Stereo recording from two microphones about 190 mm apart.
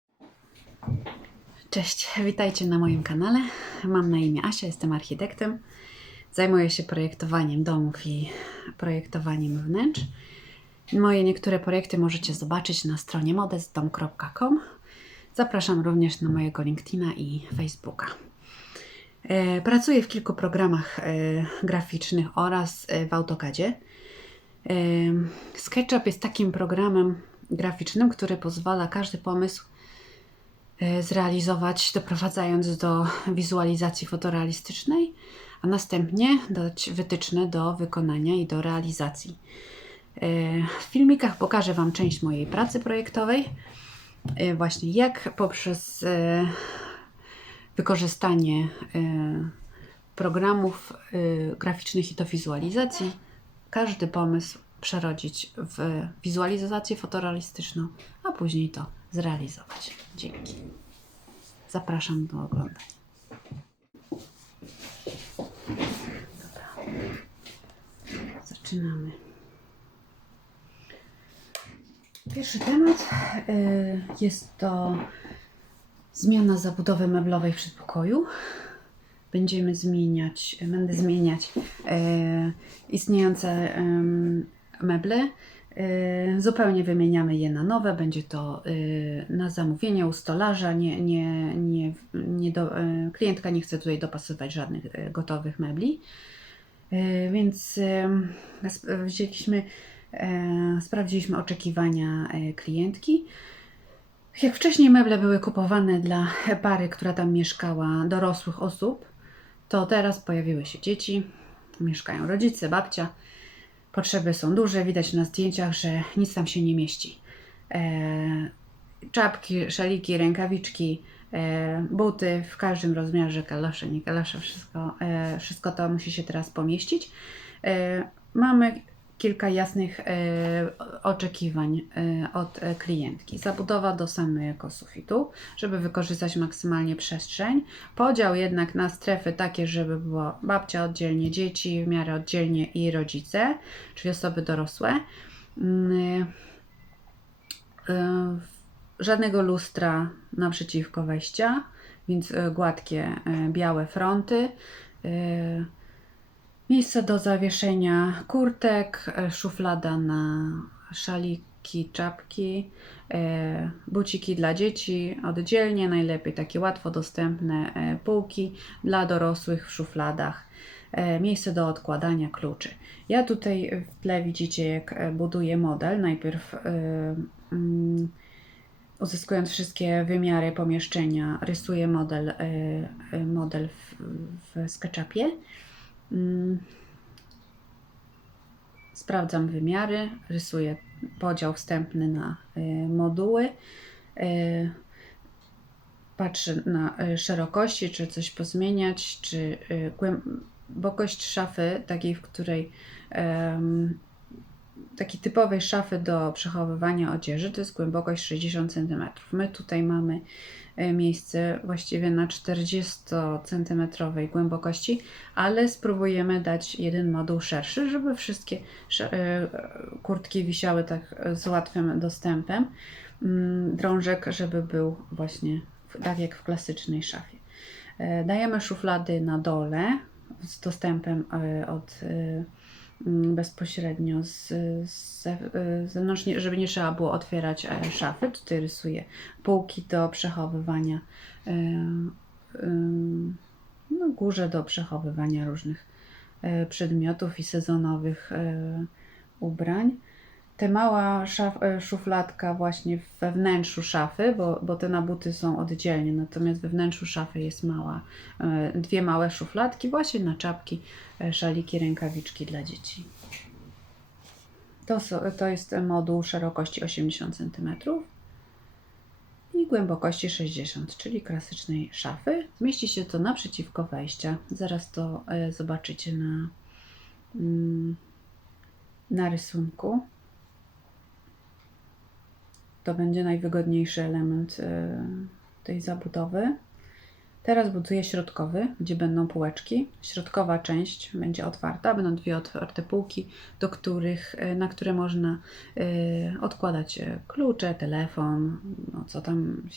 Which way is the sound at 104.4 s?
10° right (ahead or behind).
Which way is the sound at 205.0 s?
5° right (ahead or behind).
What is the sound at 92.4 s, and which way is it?
Speech, 10° right (ahead or behind).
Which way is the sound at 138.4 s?
5° right (ahead or behind).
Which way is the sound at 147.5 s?
5° right (ahead or behind).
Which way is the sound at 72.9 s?
15° right (ahead or behind).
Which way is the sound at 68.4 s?
15° right (ahead or behind).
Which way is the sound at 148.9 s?
5° right (ahead or behind).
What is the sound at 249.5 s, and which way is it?
Speech, 10° right (ahead or behind).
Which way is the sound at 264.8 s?
10° right (ahead or behind).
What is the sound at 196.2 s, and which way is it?
Speech, 5° right (ahead or behind).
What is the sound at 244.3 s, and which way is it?
Speech, 10° right (ahead or behind).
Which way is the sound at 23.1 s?
Centre (ahead or behind).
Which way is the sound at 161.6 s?
5° right (ahead or behind).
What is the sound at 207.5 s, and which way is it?
Speech, 5° right (ahead or behind).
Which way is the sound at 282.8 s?
10° right (ahead or behind).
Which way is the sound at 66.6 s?
15° right (ahead or behind).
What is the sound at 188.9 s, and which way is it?
Speech, 5° right (ahead or behind).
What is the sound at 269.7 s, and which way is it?
Speech, 5° right (ahead or behind).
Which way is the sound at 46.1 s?
5° left (ahead or behind).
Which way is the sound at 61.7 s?
5° right (ahead or behind).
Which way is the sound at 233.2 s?
5° right (ahead or behind).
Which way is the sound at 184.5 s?
5° right (ahead or behind).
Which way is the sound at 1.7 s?
Centre (ahead or behind).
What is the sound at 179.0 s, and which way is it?
Speech, 5° right (ahead or behind).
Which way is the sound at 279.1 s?
5° right (ahead or behind).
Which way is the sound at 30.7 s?
Centre (ahead or behind).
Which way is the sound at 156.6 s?
5° right (ahead or behind).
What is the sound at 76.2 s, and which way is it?
Speech, 20° right (ahead or behind).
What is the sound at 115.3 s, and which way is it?
Speech, 5° right (ahead or behind).